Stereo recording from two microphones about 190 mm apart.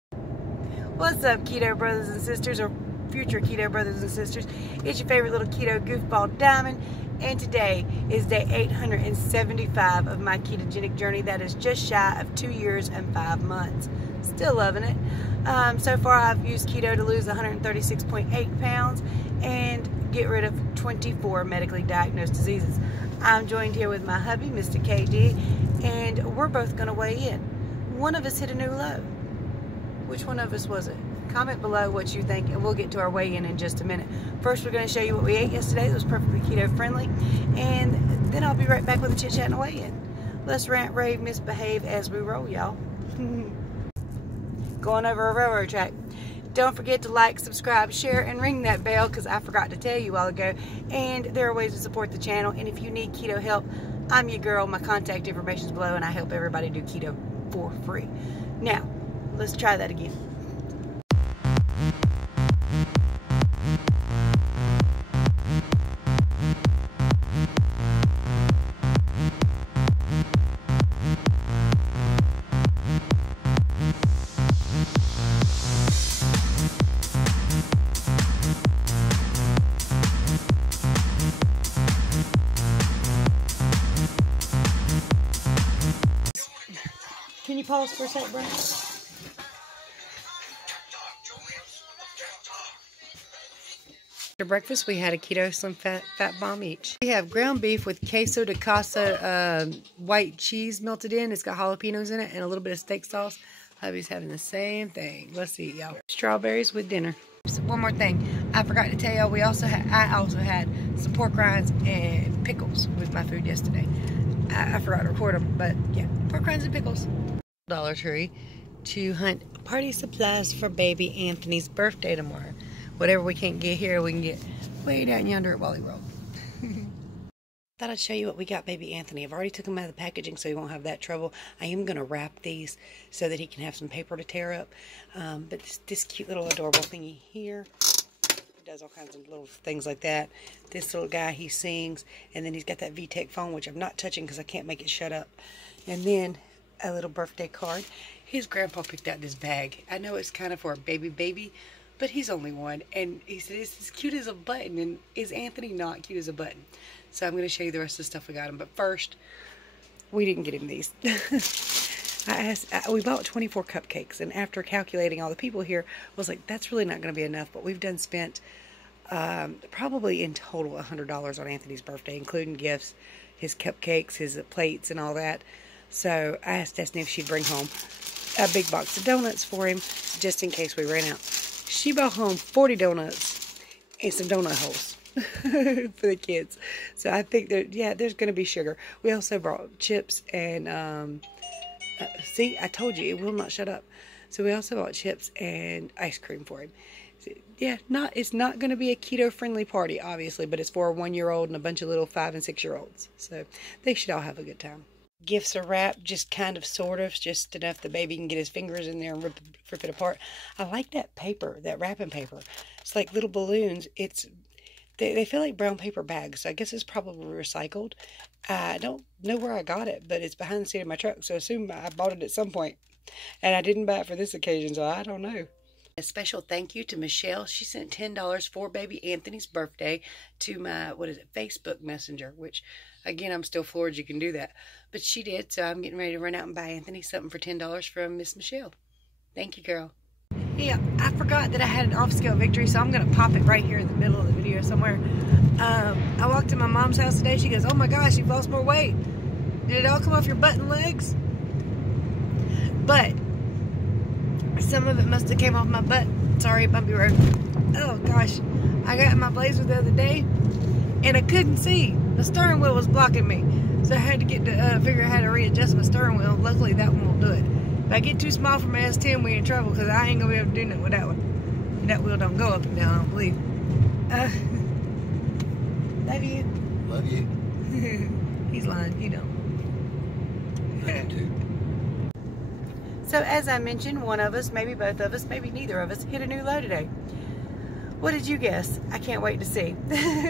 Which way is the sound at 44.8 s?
Centre (ahead or behind).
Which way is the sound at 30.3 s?
Centre (ahead or behind).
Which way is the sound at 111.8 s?
5° left (ahead or behind).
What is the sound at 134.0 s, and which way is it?
Speech, centre (ahead or behind).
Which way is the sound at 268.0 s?
10° left (ahead or behind).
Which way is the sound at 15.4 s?
Centre (ahead or behind).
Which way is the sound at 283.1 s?
Centre (ahead or behind).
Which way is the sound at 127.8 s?
5° right (ahead or behind).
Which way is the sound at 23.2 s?
Centre (ahead or behind).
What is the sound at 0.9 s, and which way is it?
Speech, centre (ahead or behind).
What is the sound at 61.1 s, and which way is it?
Music, centre (ahead or behind).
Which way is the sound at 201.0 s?
5° right (ahead or behind).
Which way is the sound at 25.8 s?
5° left (ahead or behind).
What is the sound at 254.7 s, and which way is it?
A woman's voice, 10° left (ahead or behind).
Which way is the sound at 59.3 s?
Centre (ahead or behind).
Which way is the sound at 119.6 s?
30° right (ahead or behind).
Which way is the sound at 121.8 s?
10° right (ahead or behind).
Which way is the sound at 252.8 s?
10° left (ahead or behind).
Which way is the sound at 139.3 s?
Centre (ahead or behind).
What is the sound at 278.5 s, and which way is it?
Speech, 10° left (ahead or behind).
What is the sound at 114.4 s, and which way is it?
Speech, 5° left (ahead or behind).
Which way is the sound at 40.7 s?
Centre (ahead or behind).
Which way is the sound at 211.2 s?
10° right (ahead or behind).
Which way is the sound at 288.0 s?
Centre (ahead or behind).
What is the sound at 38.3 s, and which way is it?
Speech, centre (ahead or behind).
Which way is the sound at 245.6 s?
10° left (ahead or behind).